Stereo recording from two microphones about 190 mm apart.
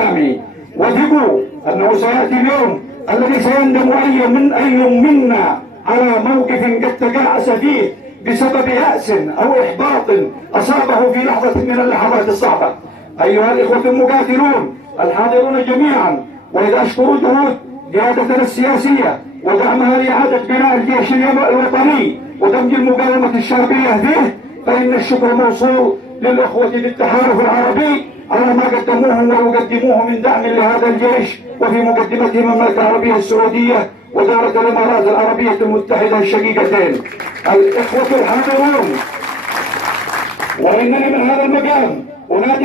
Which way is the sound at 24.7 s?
25° left (ahead or behind).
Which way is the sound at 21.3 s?
25° left (ahead or behind).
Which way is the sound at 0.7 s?
25° left (ahead or behind).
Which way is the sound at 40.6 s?
40° left (ahead or behind).